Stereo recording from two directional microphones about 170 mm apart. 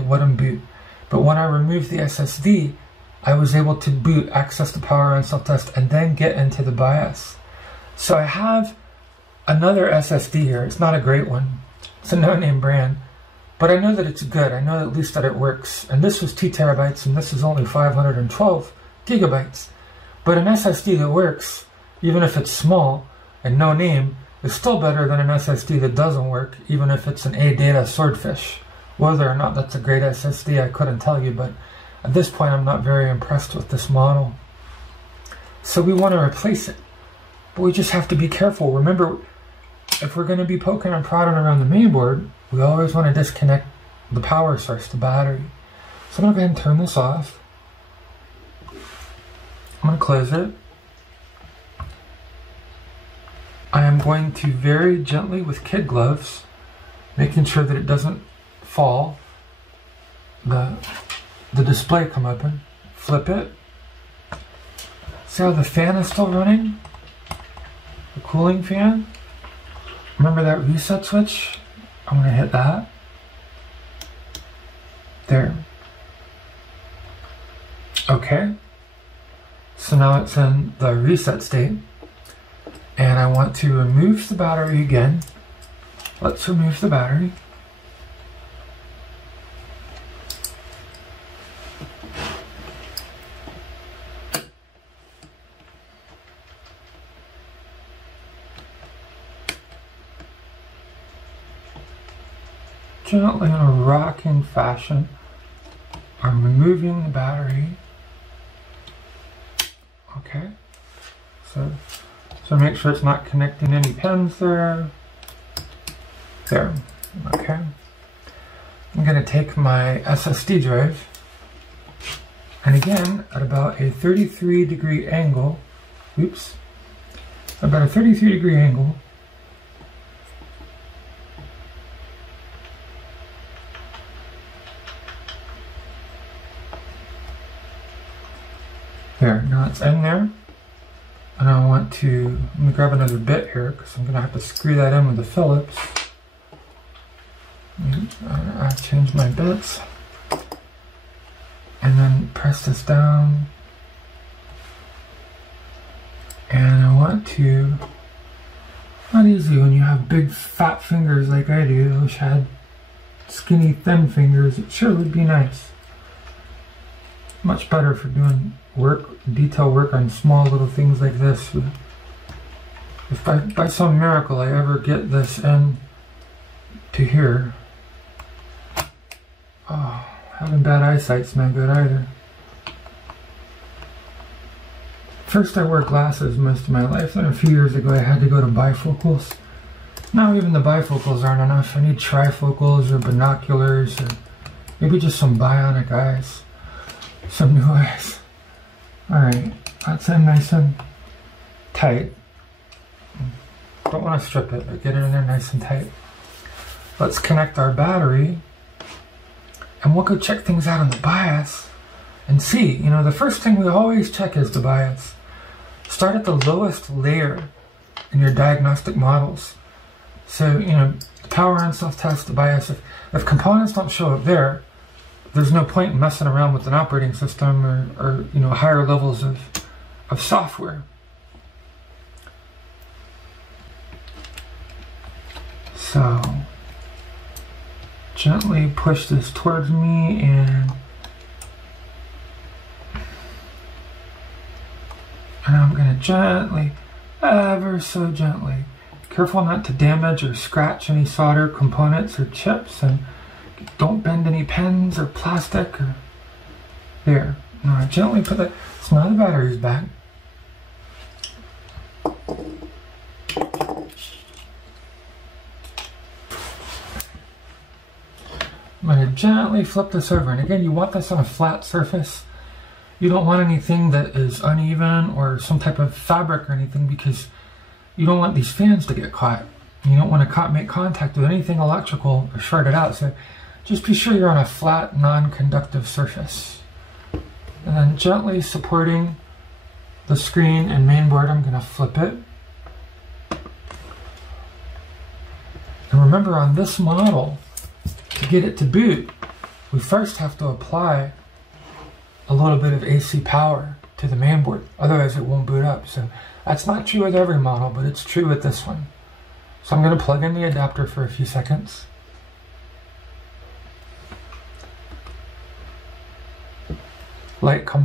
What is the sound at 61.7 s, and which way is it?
Speech, 20° right (ahead or behind).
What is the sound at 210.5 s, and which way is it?
Speech, 10° right (ahead or behind).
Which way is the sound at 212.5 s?
15° right (ahead or behind).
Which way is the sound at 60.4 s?
20° right (ahead or behind).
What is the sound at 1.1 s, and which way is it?
Speech, 20° right (ahead or behind).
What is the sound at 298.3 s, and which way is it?
Speech, 25° right (ahead or behind).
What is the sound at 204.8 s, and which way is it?
Speech, 10° right (ahead or behind).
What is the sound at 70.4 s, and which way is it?
Speech, 10° right (ahead or behind).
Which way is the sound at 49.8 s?
10° right (ahead or behind).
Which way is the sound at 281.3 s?
25° right (ahead or behind).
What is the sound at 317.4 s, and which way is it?
Speech, 20° right (ahead or behind).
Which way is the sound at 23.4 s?
20° right (ahead or behind).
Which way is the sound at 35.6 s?
15° right (ahead or behind).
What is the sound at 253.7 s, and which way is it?
Speech, 5° right (ahead or behind).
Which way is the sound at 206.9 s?
15° right (ahead or behind).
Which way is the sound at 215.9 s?
15° right (ahead or behind).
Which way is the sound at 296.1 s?
20° right (ahead or behind).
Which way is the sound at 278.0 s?
25° right (ahead or behind).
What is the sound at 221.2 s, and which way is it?
Speech, 10° right (ahead or behind).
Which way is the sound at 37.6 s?
15° right (ahead or behind).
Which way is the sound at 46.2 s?
25° right (ahead or behind).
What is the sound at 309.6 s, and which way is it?
Speech, 20° right (ahead or behind).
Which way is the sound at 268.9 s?
20° right (ahead or behind).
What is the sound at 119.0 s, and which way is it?
Speech, 15° right (ahead or behind).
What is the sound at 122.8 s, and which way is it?
Speech, 15° right (ahead or behind).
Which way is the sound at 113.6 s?
10° right (ahead or behind).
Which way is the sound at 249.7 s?
5° right (ahead or behind).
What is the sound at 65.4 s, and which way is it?
Speech, 15° right (ahead or behind).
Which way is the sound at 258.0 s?
5° right (ahead or behind).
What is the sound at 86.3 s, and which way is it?
Speech, 10° right (ahead or behind).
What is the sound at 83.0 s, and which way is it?
Speech, 15° right (ahead or behind).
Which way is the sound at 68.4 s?
5° right (ahead or behind).